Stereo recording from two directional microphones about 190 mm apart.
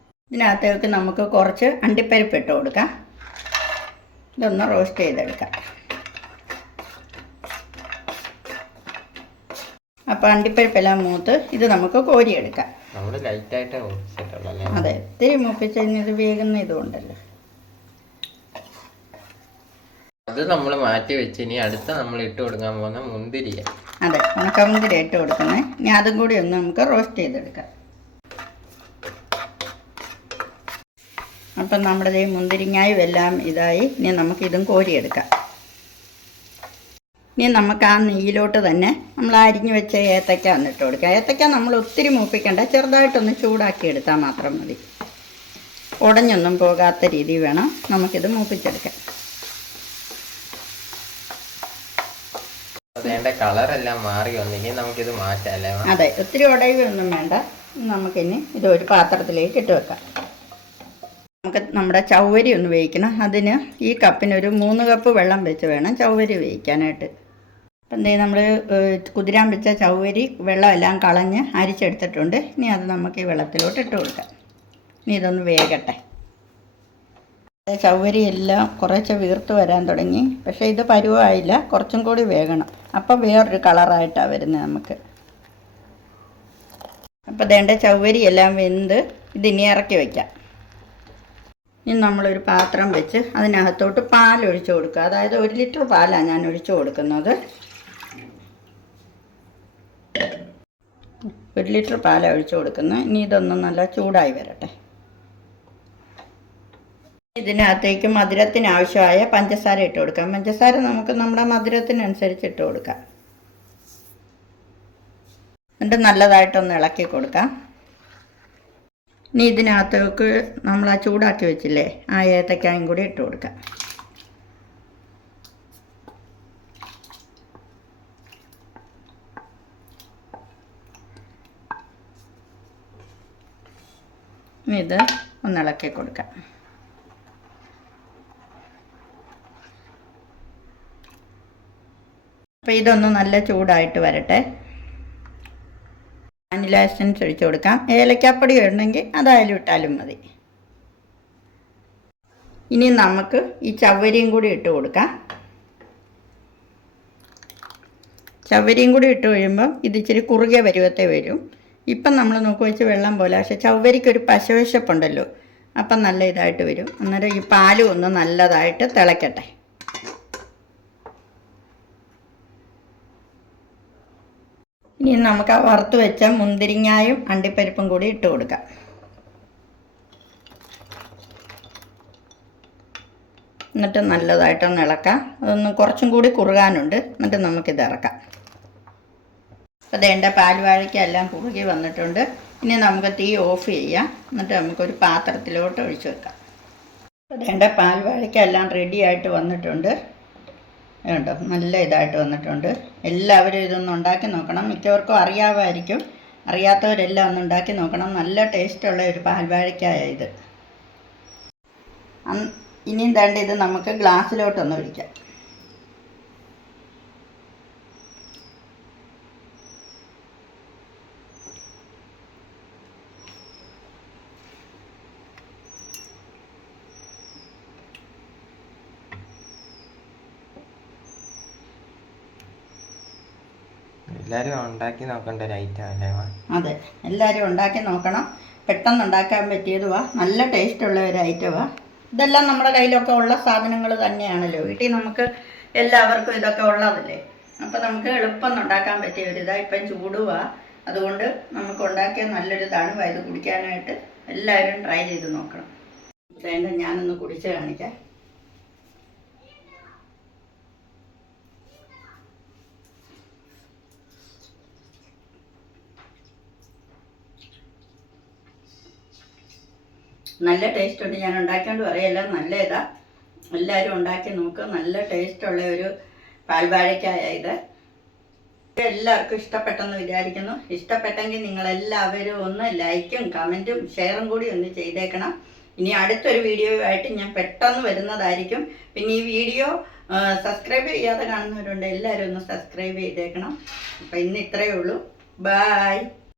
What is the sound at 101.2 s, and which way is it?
Speech, 60° left (ahead or behind).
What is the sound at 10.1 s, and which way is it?
Speech, 50° left (ahead or behind).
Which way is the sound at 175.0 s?
55° left (ahead or behind).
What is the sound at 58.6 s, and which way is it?
Speech, 40° left (ahead or behind).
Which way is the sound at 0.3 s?
55° left (ahead or behind).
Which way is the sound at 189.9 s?
40° left (ahead or behind).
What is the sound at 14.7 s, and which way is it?
Speech, 55° left (ahead or behind).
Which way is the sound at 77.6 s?
30° left (ahead or behind).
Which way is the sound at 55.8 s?
50° left (ahead or behind).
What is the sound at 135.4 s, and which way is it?
Speech, 65° left (ahead or behind).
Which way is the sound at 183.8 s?
55° left (ahead or behind).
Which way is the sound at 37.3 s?
55° left (ahead or behind).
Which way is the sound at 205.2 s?
35° left (ahead or behind).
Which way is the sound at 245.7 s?
10° right (ahead or behind).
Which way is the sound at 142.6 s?
60° left (ahead or behind).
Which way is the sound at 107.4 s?
50° left (ahead or behind).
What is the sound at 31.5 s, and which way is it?
Speech, 55° left (ahead or behind).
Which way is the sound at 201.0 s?
40° left (ahead or behind).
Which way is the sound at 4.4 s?
50° left (ahead or behind).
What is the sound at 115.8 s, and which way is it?
Speech, 50° left (ahead or behind).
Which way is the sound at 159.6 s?
60° left (ahead or behind).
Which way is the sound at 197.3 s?
40° left (ahead or behind).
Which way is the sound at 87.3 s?
50° left (ahead or behind).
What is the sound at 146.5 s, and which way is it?
Speech, 55° left (ahead or behind).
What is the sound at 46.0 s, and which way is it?
Speech, 50° left (ahead or behind).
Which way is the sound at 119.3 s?
65° left (ahead or behind).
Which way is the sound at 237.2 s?
25° left (ahead or behind).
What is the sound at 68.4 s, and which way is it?
Speech, 50° left (ahead or behind).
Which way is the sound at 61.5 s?
50° left (ahead or behind).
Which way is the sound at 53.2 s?
5° right (ahead or behind).